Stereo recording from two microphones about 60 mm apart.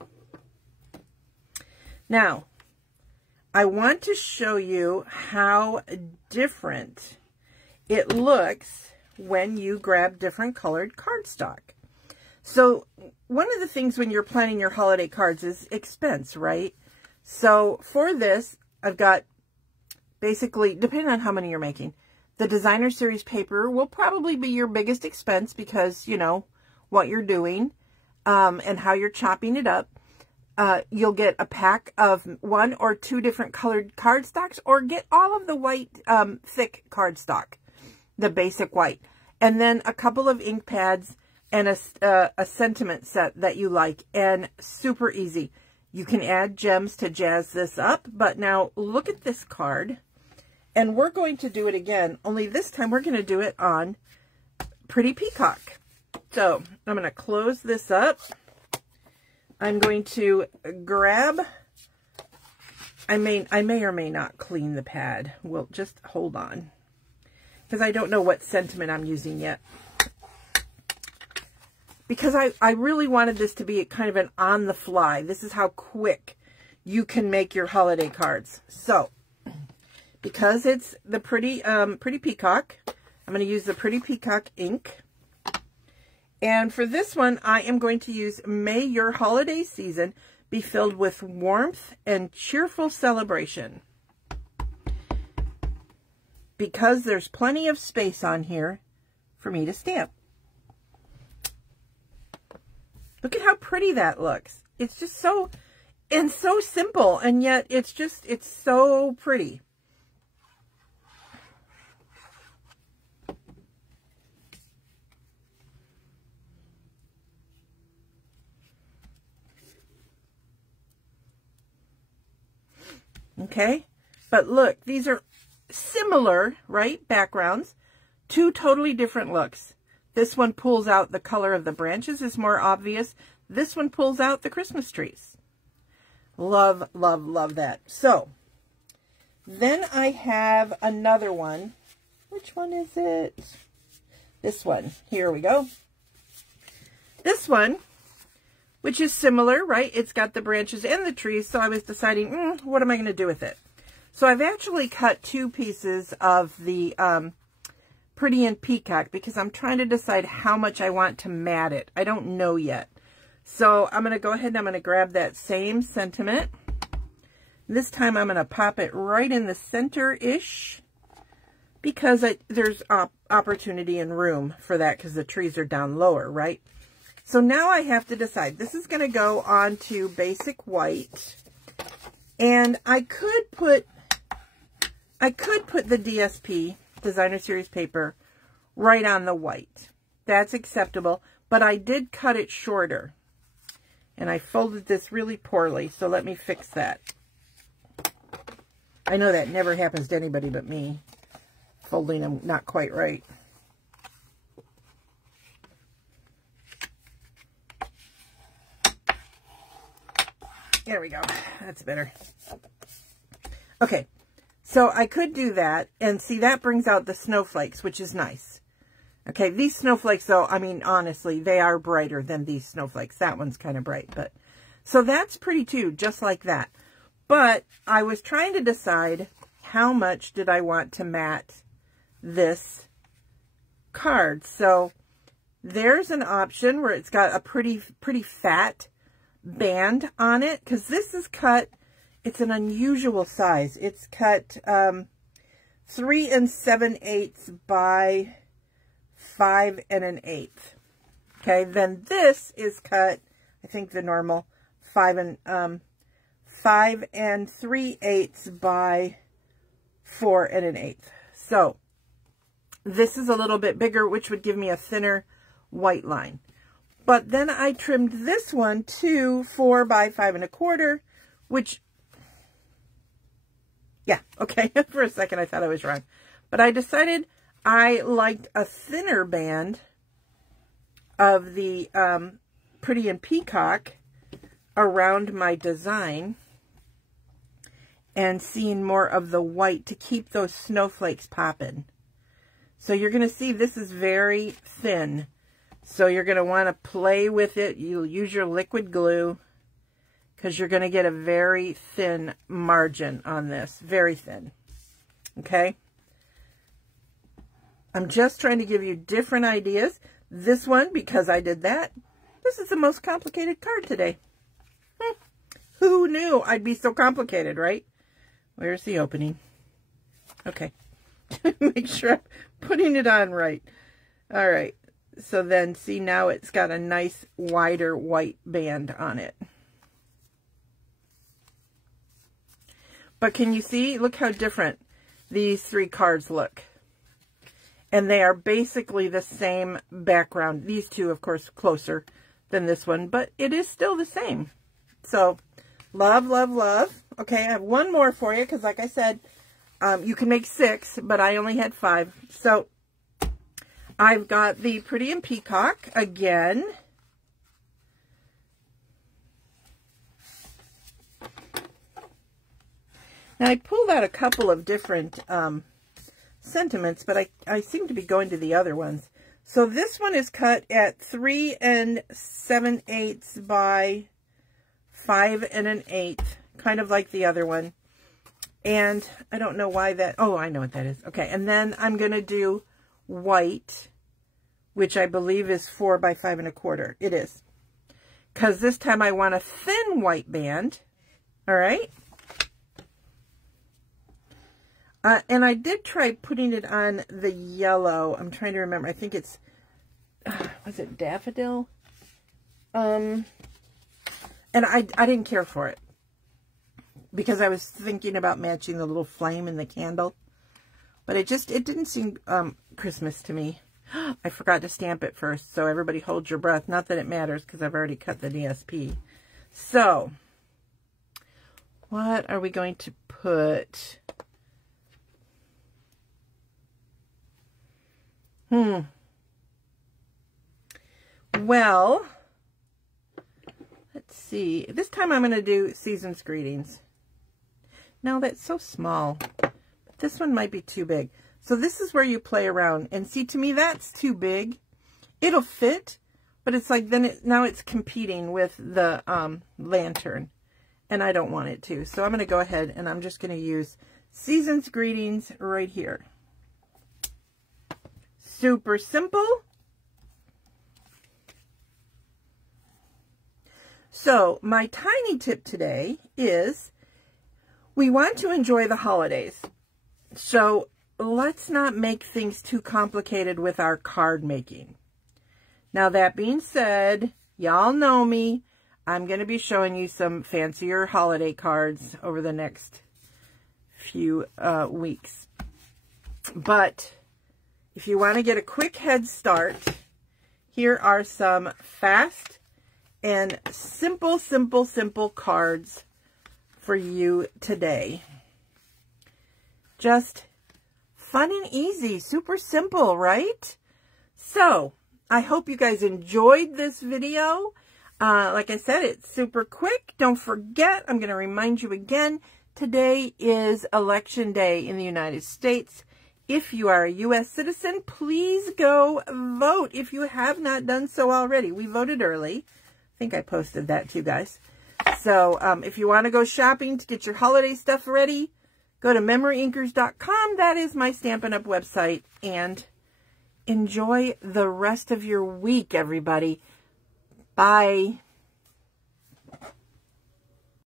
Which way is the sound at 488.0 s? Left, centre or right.
Right.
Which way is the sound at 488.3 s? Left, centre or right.
Right.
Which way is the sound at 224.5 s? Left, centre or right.
Right.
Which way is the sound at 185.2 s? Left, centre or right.
Right.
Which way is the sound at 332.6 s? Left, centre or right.
Right.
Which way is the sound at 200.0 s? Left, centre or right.
Right.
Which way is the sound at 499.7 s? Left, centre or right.
Right.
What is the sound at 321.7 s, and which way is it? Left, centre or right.
Speech, centre.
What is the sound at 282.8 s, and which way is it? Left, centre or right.
Speech, right.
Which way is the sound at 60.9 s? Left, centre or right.
Right.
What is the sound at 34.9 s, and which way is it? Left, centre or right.
A woman's voice, right.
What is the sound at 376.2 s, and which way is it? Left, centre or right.
Chopping, right.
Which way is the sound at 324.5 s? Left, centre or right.
Centre.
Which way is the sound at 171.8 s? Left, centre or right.
Right.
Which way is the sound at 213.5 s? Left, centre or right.
Right.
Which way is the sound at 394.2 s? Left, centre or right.
Right.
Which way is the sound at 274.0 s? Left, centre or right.
Right.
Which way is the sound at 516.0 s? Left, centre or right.
Right.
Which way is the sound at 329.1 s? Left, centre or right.
Right.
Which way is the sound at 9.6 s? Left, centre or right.
Right.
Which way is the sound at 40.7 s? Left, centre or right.
Right.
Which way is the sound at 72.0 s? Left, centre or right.
Right.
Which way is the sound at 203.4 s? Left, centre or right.
Right.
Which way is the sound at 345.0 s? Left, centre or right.
Right.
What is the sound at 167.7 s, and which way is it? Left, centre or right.
Speech, right.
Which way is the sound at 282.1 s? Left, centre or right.
Right.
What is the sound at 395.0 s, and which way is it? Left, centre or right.
Speech, right.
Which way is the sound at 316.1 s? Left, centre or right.
Right.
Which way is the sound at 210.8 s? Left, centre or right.
Right.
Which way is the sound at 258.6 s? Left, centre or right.
Right.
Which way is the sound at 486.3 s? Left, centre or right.
Centre.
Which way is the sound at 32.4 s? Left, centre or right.
Right.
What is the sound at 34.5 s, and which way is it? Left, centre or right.
A woman's voice, right.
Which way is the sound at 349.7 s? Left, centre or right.
Right.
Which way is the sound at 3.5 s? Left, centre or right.
Right.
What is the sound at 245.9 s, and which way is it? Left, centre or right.
Speech, right.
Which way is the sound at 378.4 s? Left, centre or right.
Right.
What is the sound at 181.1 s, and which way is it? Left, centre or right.
Speech, right.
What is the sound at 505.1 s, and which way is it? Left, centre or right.
A woman's voice, right.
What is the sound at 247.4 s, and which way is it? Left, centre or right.
Speech, right.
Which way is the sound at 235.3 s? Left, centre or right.
Right.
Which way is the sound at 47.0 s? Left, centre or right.
Right.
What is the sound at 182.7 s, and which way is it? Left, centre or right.
Speech, right.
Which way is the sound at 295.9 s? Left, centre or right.
Centre.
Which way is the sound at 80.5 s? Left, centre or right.
Right.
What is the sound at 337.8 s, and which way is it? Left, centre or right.
Speech, right.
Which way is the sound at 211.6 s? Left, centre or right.
Right.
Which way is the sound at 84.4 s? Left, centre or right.
Right.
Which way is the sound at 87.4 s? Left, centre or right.
Right.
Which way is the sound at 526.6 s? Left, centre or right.
Right.